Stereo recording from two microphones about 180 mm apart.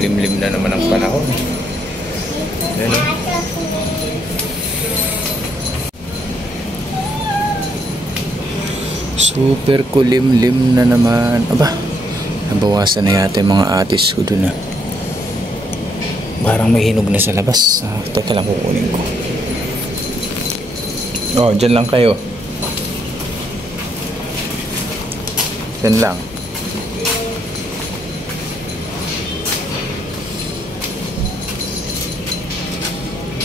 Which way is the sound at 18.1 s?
25° right (ahead or behind).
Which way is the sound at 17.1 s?
15° right (ahead or behind).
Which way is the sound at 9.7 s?
25° right (ahead or behind).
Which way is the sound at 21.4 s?
30° right (ahead or behind).